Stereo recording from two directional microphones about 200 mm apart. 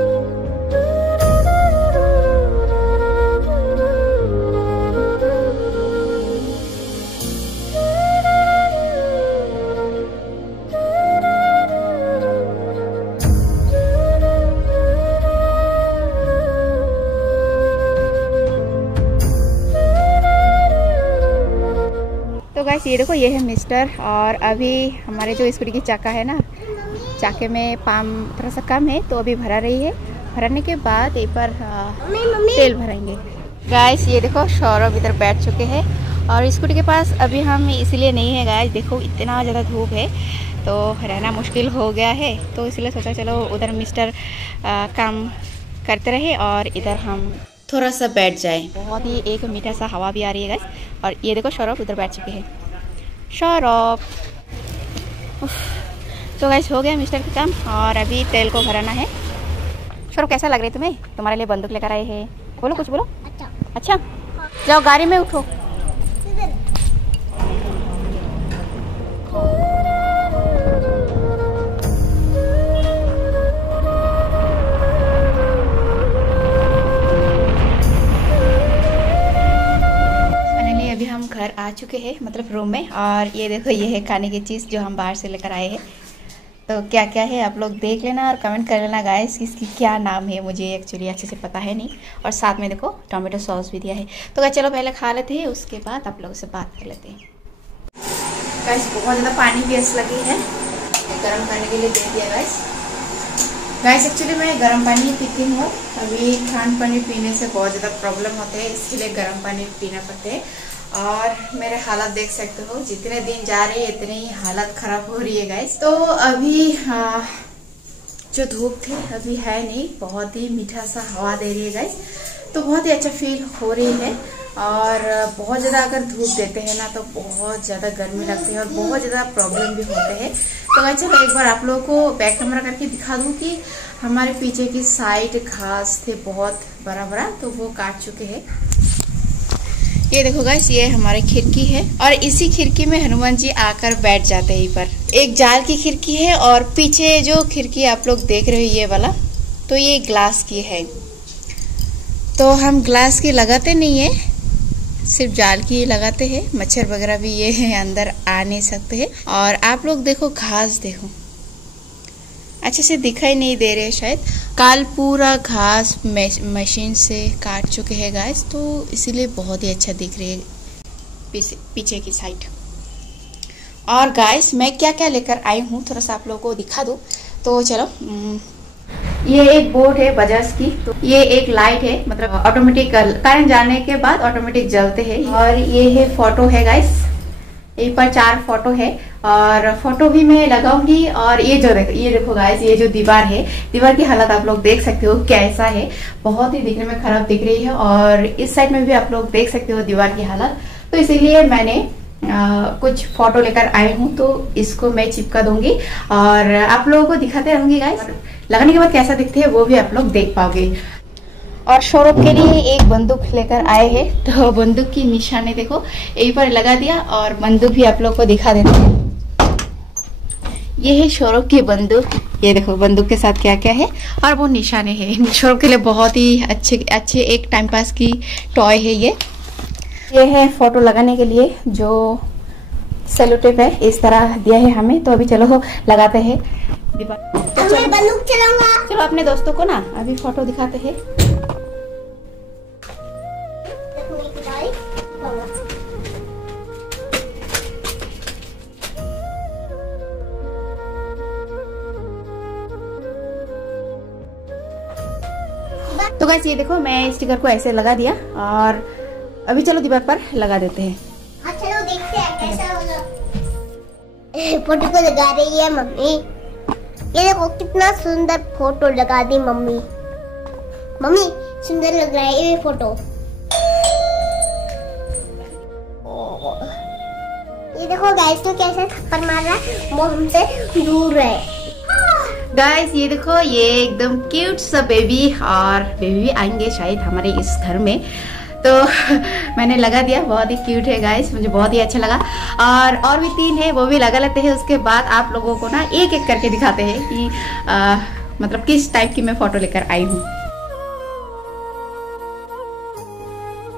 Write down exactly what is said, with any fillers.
तो गाइस ये देखो, ये है मिस्टर, और अभी हमारे जो स्कूटी की चाका है ना, चाके में पाम थोड़ा सा कम है तो अभी भरा रही है। भरने के बाद एक बार तेल भरेंगे। गाइस ये देखो, सौरभ इधर बैठ चुके हैं और स्कूटी के पास अभी हम इसलिए नहीं है गाइस, देखो इतना ज़्यादा धूप है तो रहना मुश्किल हो गया है, तो इसलिए सोचा चलो उधर मिस्टर आ, काम करते रहे और इधर हम थोड़ा सा बैठ जाए। बहुत ही एक मीठा सा हवा भी आ रही है गाइस। और ये देखो सौरभ उधर बैठ चुके हैं। सौरभ, तो गाइस हो गया मिस्टर का काम और अभी तेल को भराना है। सौरभ कैसा लग रहा है तुम्हें? तुम्हारे लिए बंदूक लेकर आए हैं। बोलो कुछ बोलो। अच्छा, अच्छा जाओ गाड़ी में उठो। घर आ चुके हैं, मतलब रूम में, और ये देखो ये है खाने की चीज़ जो हम बाहर से लेकर आए हैं। तो क्या क्या है आप लोग देख लेना और कमेंट कर लेना गाइस, इसकी क्या नाम है, मुझे एक्चुअली अच्छे से पता है नहीं। और साथ में देखो टोमेटो सॉस भी दिया है। तो गाइस चलो पहले खा लेते हैं, उसके बाद आप लोगों से बात कर लेते हैं। गाइस बहुत ज़्यादा पानी प्यास लगी है, गर्म करने के लिए दे दिया गाइस। गाइस एक्चुअली मैं गर्म पानी पीती हूँ, अभी ठंड पानी पीने से बहुत ज़्यादा प्रॉब्लम होते हैं, इसलिए गर्म पानी पीना पड़ता है। और मेरे हालत देख सकते हो, जितने दिन जा रहे हैं इतने ही हालत खराब हो रही है गाइस। तो अभी हाँ, जो धूप थी अभी है नहीं, बहुत ही मीठा सा हवा दे रही है गाइस, तो बहुत ही अच्छा फील हो रही है। और बहुत ज़्यादा अगर धूप देते हैं ना तो बहुत ज़्यादा गर्मी लगती है और बहुत ज़्यादा प्रॉब्लम भी होते हैं। तो गाइस चलो एक बार आप लोगों को बैक कैमरा करके दिखा दूँ कि हमारे पीछे की साइड घास थे बहुत बड़ा बड़ा, तो वो काट चुके हैं। ये देखो गाइस, ये हमारी खिड़की है और इसी खिड़की में हनुमान जी आकर बैठ जाते हैं। पर एक जाल की खिड़की है और पीछे जो खिड़की आप लोग देख रहे हो ये वाला, तो ये ग्लास की है। तो हम ग्लास की लगाते नहीं है, सिर्फ जाल की लगाते हैं। मच्छर वगैरह भी ये है अंदर आ नहीं सकते हैं। और आप लोग देखो घास देखो, अच्छे से दिखाई नहीं दे रहे शायद। काल पूरा घास मशीन से काट चुके हैं गाइस, तो इसीलिए बहुत ही अच्छा दिख रही है पीछे, पीछे की साइड। और गाइस मैं क्या क्या लेकर आई हूँ थोड़ा सा आप लोगों को दिखा दूँ। तो चलो, ये एक बोर्ड है बजाज की, तो ये एक लाइट है, मतलब ऑटोमेटिक करंट जाने के बाद ऑटोमेटिक जलते हैं। और ये है फोटो है गाइस, यहीं पर चार फोटो है और फोटो भी मैं लगाऊंगी। और ये जो देखो ये देखो गाइस, ये जो दीवार है, दीवार की हालत आप लोग देख सकते हो कैसा है, बहुत ही दिखने में खराब दिख रही है। और इस साइड में भी आप लोग देख सकते हो दीवार की हालत। तो इसीलिए मैंने आ, कुछ फोटो लेकर आई हूँ, तो इसको मैं चिपका दूंगी और आप लोगों को दिखाते रहूंगी गाइस। लगाने के बाद कैसा दिखते हैं वो भी आप लोग देख पाओगे। और सौरभ के लिए एक बंदूक लेकर आए हैं, तो बंदूक की निशानी देखो यहीं पर लगा दिया। और बंदूक भी आप लोग को दिखा देते हैं। ये है सौरभ की बंदूक, ये देखो बंदूक के साथ क्या क्या है और वो निशाने है। सौरभ के लिए बहुत ही अच्छे अच्छे एक टाइम पास की टॉय है ये। ये है फोटो लगाने के लिए जो सेलो टेप है, इस तरह दिया है हमें। तो अभी चलो लगाते हैं। तो चलो, बंदूक चलाऊंगा। चलो अपने दोस्तों को ना अभी फोटो दिखाते हैं। तो गाइस ये देखो मैं स्टिकर को ऐसे लगा दिया और अभी चलो दीवार पर लगा देते हैं। हाँ चलो देखते हैं कैसा होगा। फोटो को लगा रही है मम्मी, ये देखो कितना सुंदर फोटो लगा दी मम्मी। मम्मी सुंदर लग रहा है ये फोटो। ये देखो गाइस तो कैसे थप्पड़ मार रहा है, वो हमसे दूर है। गाइस ये देखो ये एकदम क्यूट सा बेबी, और बेबी भी आएंगे शायद हमारे इस घर में, तो मैंने लगा दिया। बहुत ही क्यूट है गाइस, मुझे बहुत ही अच्छा लगा। और और भी तीन है वो भी लगा लेते हैं, उसके बाद आप लोगों को ना एक एक करके दिखाते हैं कि आ, मतलब किस टाइप की मैं फोटो लेकर आई हूँ।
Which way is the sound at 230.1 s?
15° left (ahead or behind).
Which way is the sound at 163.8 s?
10° right (ahead or behind).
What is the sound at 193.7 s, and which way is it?
A woman's voice, 10° right (ahead or behind).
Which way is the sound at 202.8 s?
Centre (ahead or behind).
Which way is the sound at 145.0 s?
10° right (ahead or behind).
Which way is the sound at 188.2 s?
5° right (ahead or behind).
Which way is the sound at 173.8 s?
5° right (ahead or behind).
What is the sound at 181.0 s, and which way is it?
A woman's voice, centre (ahead or behind).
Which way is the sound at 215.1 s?
5° right (ahead or behind).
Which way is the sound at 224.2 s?
10° right (ahead or behind).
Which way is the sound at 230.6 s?
35° left (ahead or behind).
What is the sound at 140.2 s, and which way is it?
A woman's voice, 5° right (ahead or behind).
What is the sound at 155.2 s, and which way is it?
A woman's voice, 10° right (ahead or behind).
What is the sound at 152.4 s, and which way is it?
A woman's voice, 10° right (ahead or behind).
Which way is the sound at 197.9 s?
5° right (ahead or behind).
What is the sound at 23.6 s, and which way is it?
A woman's voice, 45° left (ahead or behind).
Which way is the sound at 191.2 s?
Centre (ahead or behind).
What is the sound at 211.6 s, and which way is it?
A woman's voice, 5° left (ahead or behind).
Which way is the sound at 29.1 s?
10° left (ahead or behind).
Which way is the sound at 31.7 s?
50° left (ahead or behind).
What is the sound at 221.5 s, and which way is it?
A woman's voice, centre (ahead or behind).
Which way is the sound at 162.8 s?
5° right (ahead or behind).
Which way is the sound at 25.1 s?
45° left (ahead or behind).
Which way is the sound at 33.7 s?
5° left (ahead or behind).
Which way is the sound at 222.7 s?
15° left (ahead or behind).